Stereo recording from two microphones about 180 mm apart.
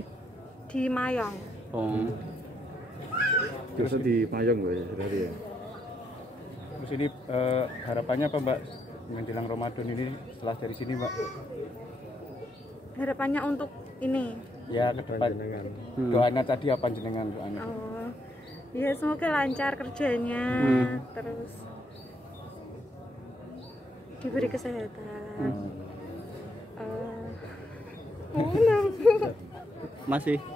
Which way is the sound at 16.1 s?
25° left (ahead or behind).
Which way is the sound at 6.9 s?
30° left (ahead or behind).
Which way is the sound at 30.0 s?
10° right (ahead or behind).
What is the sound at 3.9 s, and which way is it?
A man's voice, 60° right (ahead or behind).